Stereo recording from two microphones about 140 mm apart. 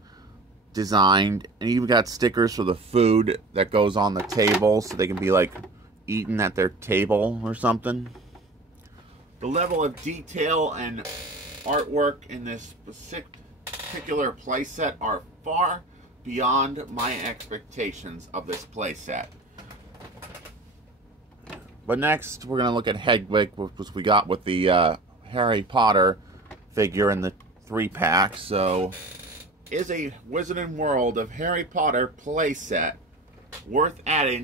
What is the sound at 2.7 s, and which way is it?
Speech, 50° right (ahead or behind).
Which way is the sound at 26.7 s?
20° right (ahead or behind).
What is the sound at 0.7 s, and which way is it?
Speech, 30° right (ahead or behind).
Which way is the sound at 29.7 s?
60° right (ahead or behind).